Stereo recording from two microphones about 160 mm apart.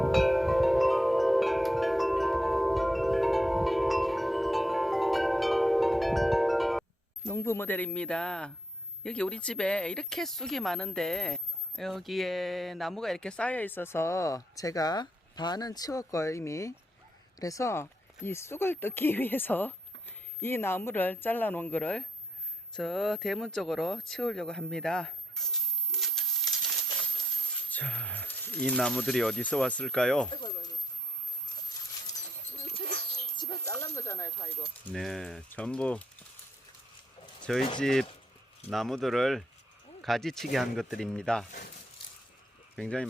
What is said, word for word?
농부 모델입니다. 여기 우리 집에 이렇게 쑥이 많은데 여기에 나무가 이렇게 쌓여 있어서 제가 반은 치웠고요 이미. 그래서 이 쑥을 뜯기 위해서 이 나무를 잘라 놓은 거를 저 대문 쪽으로 치우려고 합니다. 자, 이 나무들이 어디서 왔을까요? 아이고, 아이고, 아이고. 집에 잘란 거잖아요 다 이거. 네, 전부 저희 집 나무들을 가지치기 한 것들입니다. 굉장히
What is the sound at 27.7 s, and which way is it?
Speech, 5° left (ahead or behind).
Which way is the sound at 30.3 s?
30° left (ahead or behind).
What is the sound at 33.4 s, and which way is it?
Speech, 20° left (ahead or behind).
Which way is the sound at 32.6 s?
35° left (ahead or behind).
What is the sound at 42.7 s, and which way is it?
Speech, 5° left (ahead or behind).